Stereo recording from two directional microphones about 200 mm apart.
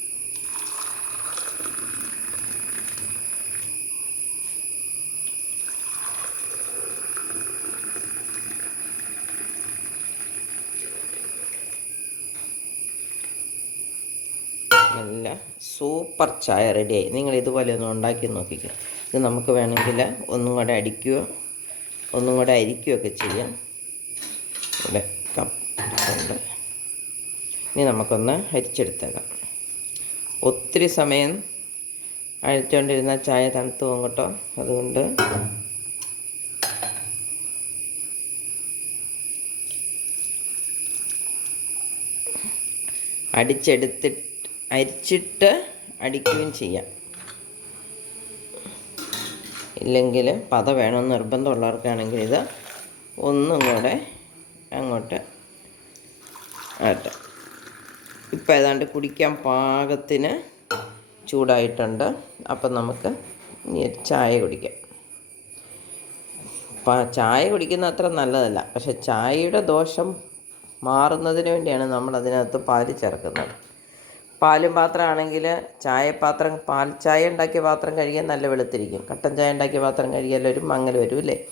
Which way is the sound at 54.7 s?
45° left (ahead or behind).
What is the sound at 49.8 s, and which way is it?
Speech, 35° left (ahead or behind).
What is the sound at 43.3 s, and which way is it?
Speech, 50° left (ahead or behind).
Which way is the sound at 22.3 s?
50° left (ahead or behind).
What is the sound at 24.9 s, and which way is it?
Speech, 50° left (ahead or behind).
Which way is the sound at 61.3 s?
35° left (ahead or behind).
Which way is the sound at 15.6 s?
30° left (ahead or behind).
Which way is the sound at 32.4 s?
45° left (ahead or behind).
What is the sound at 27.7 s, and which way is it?
Speech, 40° left (ahead or behind).